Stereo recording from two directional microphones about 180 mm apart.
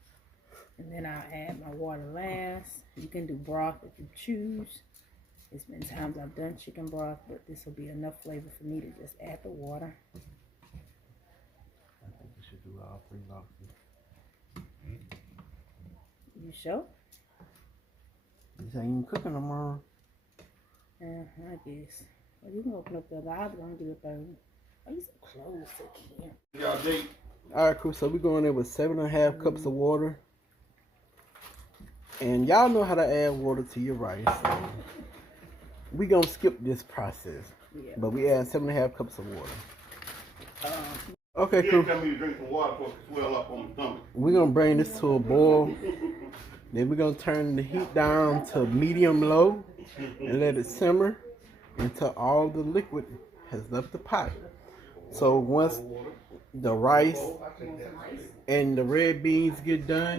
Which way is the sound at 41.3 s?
15° left (ahead or behind).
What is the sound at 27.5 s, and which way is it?
Speech, 15° left (ahead or behind).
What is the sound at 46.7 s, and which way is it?
Speech, 15° left (ahead or behind).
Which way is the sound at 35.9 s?
20° left (ahead or behind).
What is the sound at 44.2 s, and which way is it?
Speech, 20° left (ahead or behind).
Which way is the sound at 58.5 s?
20° left (ahead or behind).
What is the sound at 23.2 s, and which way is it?
Speech, 40° left (ahead or behind).